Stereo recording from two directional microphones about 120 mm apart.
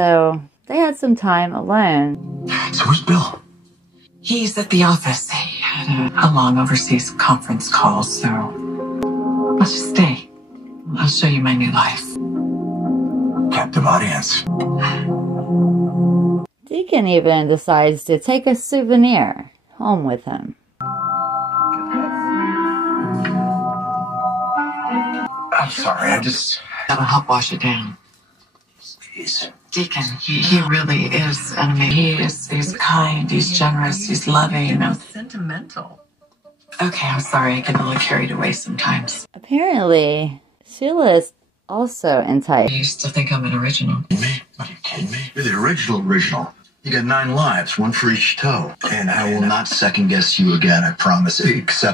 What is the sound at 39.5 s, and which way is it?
Speech, 50° right (ahead or behind).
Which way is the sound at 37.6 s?
20° right (ahead or behind).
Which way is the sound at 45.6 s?
40° right (ahead or behind).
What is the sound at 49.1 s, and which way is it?
Speech, 35° right (ahead or behind).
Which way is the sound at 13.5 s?
30° right (ahead or behind).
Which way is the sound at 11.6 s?
30° right (ahead or behind).